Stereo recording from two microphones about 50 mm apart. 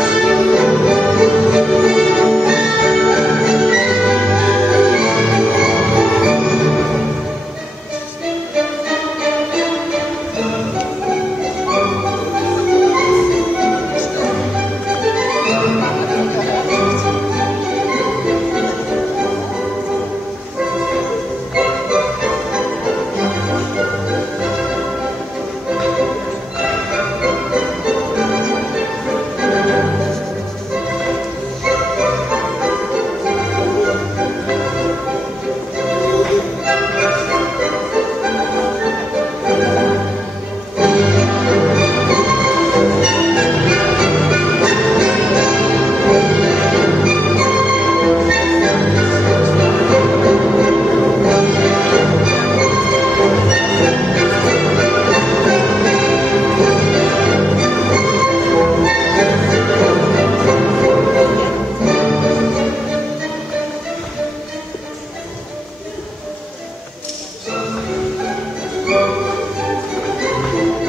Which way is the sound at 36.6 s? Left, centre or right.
Centre.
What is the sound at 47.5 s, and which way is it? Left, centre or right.
Music, right.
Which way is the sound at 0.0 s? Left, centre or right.
Centre.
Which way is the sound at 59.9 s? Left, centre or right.
Centre.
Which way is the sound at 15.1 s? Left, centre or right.
Centre.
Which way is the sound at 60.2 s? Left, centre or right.
Centre.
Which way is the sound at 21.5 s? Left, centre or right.
Centre.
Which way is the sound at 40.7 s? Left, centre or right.
Centre.